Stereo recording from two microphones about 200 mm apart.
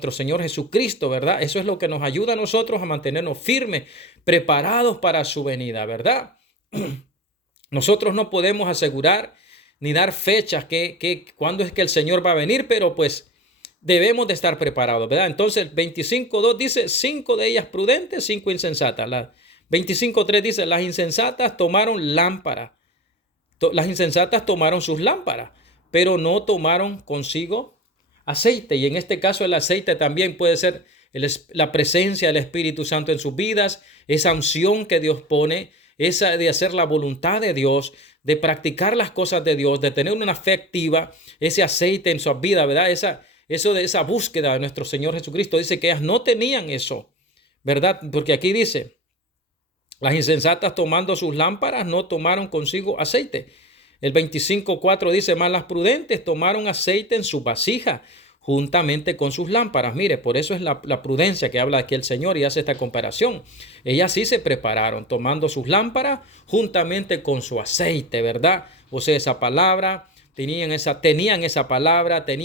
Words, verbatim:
nuestro Señor Jesucristo, ¿verdad? Eso es lo que nos ayuda a nosotros a mantenernos firmes, preparados para su venida, ¿verdad? Nosotros no podemos asegurar ni dar fechas que, que cuándo es que el Señor va a venir, pero pues debemos de estar preparados, ¿verdad? Entonces, veinticinco dos dice, cinco de ellas prudentes, cinco insensatas. La veinticinco tres dice, las insensatas tomaron lámpara. Las insensatas tomaron sus lámparas, pero no tomaron consigo aceite. Y en este caso el aceite también puede ser el, la presencia del Espíritu Santo en sus vidas, esa unción que Dios pone, esa de hacer la voluntad de Dios, de practicar las cosas de Dios, de tener una fe activa, ese aceite en su vida, ¿verdad? Esa, eso de esa búsqueda de nuestro Señor Jesucristo. Dice que ellas no tenían eso, ¿verdad? Porque aquí dice, las insensatas tomando sus lámparas no tomaron consigo aceite. El veinticinco cuatro dice, más las prudentes tomaron aceite en su vasija juntamente con sus lámparas. Mire, por eso es la, la prudencia que habla aquí el Señor y hace esta comparación. Ellas sí se prepararon tomando sus lámparas juntamente con su aceite, ¿verdad? O sea, esa palabra, tenían esa, tenían esa palabra, tenían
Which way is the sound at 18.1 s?
30° left (ahead or behind).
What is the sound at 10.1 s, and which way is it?
Speech, 55° left (ahead or behind).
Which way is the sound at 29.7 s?
30° left (ahead or behind).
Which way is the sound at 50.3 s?
30° left (ahead or behind).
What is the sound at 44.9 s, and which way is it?
Speech, 55° left (ahead or behind).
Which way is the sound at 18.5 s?
55° left (ahead or behind).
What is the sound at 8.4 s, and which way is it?
Speech, 55° left (ahead or behind).